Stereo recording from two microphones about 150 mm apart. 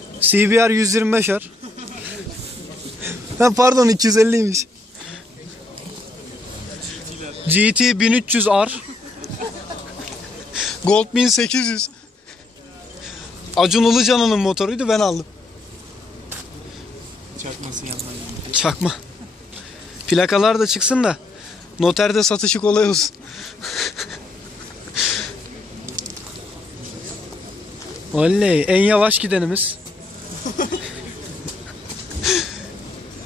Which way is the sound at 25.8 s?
55° right (ahead or behind).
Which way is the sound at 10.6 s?
5° left (ahead or behind).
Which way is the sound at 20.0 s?
Centre (ahead or behind).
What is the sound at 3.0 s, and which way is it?
A man's voice, 15° right (ahead or behind).